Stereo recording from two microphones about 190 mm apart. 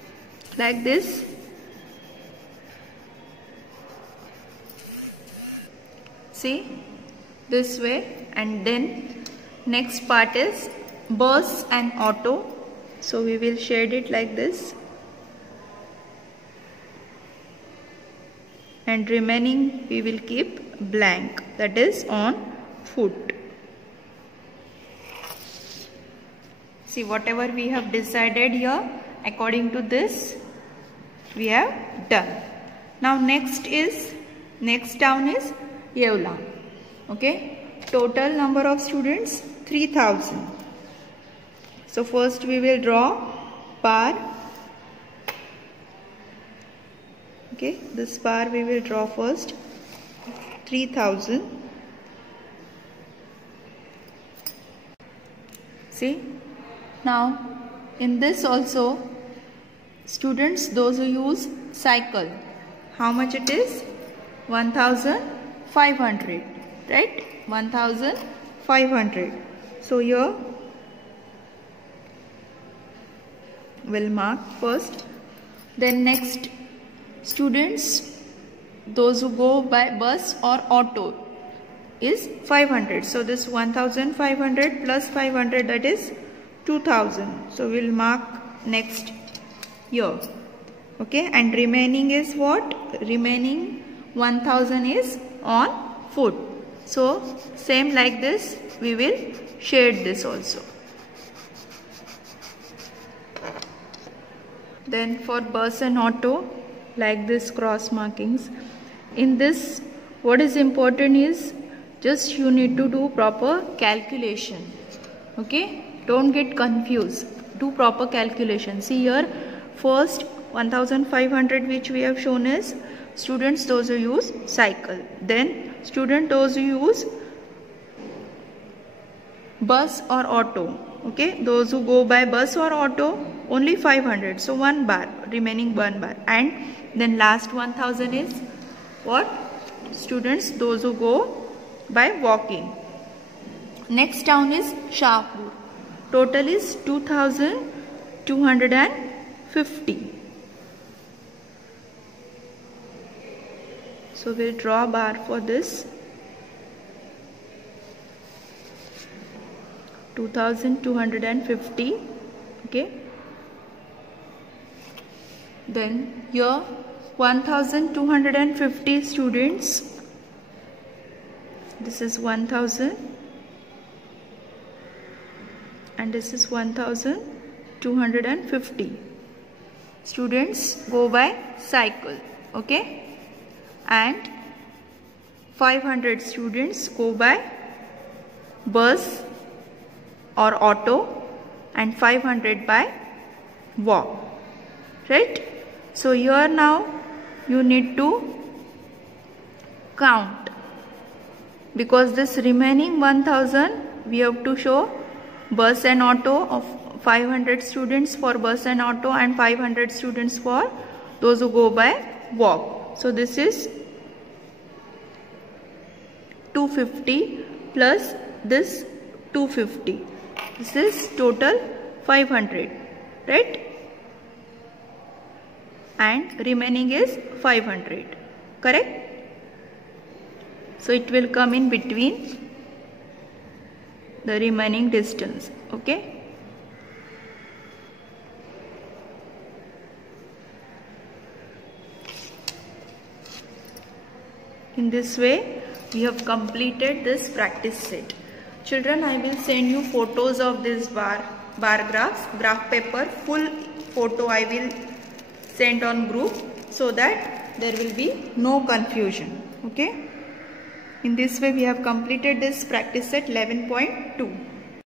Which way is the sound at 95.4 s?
Centre (ahead or behind).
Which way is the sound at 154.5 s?
10° right (ahead or behind).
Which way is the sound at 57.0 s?
15° right (ahead or behind).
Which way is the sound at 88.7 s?
5° right (ahead or behind).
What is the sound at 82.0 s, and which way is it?
A woman's voice, 10° right (ahead or behind).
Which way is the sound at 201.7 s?
5° right (ahead or behind).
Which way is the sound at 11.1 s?
20° right (ahead or behind).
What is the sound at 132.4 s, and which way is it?
A woman's voice, 5° right (ahead or behind).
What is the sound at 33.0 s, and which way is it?
A woman's voice, centre (ahead or behind).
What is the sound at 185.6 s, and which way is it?
A woman's voice, 10° right (ahead or behind).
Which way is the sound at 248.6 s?
10° left (ahead or behind).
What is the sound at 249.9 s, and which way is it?
A woman's voice, centre (ahead or behind).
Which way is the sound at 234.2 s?
5° right (ahead or behind).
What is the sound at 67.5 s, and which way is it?
A woman's voice, 25° right (ahead or behind).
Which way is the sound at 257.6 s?
25° left (ahead or behind).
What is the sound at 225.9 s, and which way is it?
A woman's voice, 10° right (ahead or behind).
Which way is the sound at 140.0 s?
10° right (ahead or behind).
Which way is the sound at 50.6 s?
5° right (ahead or behind).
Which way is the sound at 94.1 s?
15° right (ahead or behind).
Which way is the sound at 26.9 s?
5° left (ahead or behind).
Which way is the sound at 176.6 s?
10° right (ahead or behind).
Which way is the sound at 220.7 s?
10° right (ahead or behind).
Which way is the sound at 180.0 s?
10° right (ahead or behind).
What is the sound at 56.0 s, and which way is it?
Speech, centre (ahead or behind).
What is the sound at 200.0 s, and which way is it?
A woman's voice, 10° right (ahead or behind).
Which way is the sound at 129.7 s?
15° right (ahead or behind).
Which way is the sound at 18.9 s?
5° right (ahead or behind).